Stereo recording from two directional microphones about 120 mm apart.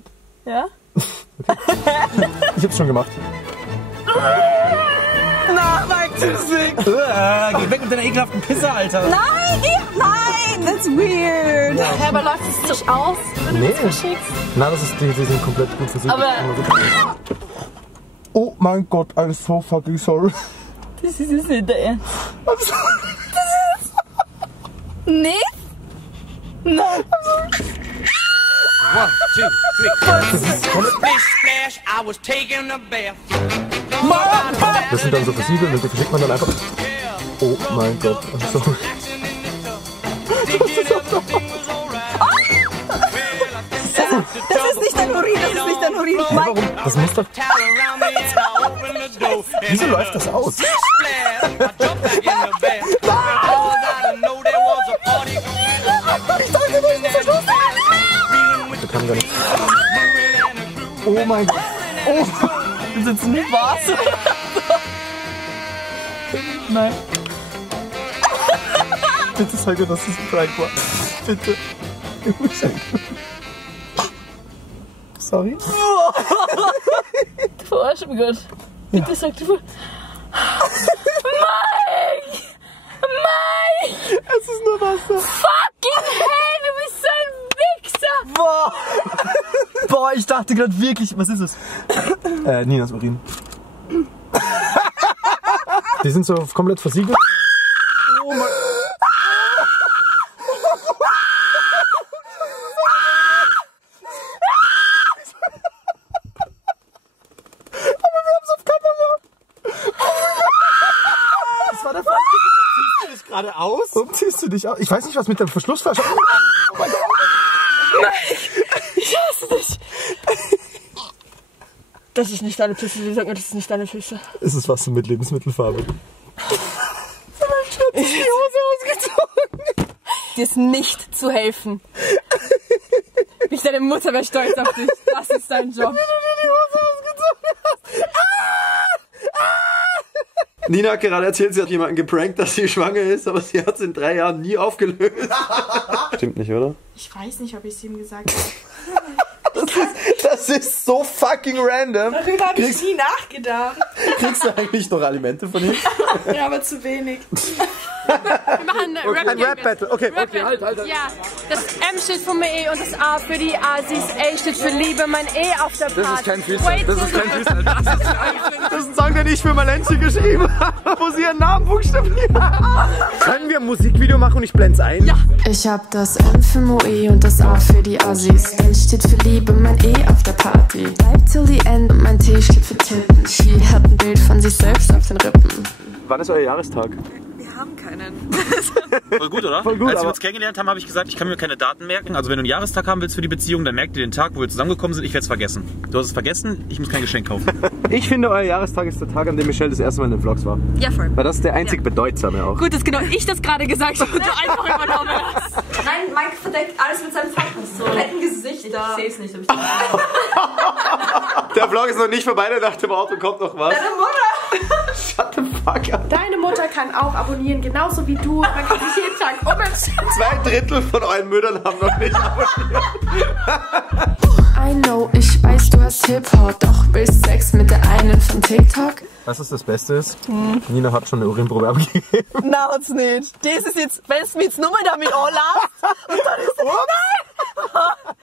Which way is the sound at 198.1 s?
5° left (ahead or behind).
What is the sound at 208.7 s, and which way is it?
Speech, centre (ahead or behind).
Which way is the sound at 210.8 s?
15° right (ahead or behind).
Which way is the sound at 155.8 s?
Centre (ahead or behind).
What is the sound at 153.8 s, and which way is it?
Speech, 45° right (ahead or behind).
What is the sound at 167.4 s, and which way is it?
Music, 45° right (ahead or behind).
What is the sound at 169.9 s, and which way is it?
Speech, 10° left (ahead or behind).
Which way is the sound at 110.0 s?
15° right (ahead or behind).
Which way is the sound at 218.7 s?
15° left (ahead or behind).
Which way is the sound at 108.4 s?
40° left (ahead or behind).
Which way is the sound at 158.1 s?
20° right (ahead or behind).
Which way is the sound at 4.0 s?
15° right (ahead or behind).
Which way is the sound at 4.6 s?
30° right (ahead or behind).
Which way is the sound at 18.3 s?
15° left (ahead or behind).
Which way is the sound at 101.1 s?
15° right (ahead or behind).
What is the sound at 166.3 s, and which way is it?
Speech, 40° right (ahead or behind).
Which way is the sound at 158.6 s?
Centre (ahead or behind).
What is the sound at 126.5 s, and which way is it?
Gasp, 20° left (ahead or behind).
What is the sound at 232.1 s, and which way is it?
Music, 15° left (ahead or behind).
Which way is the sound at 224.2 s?
Centre (ahead or behind).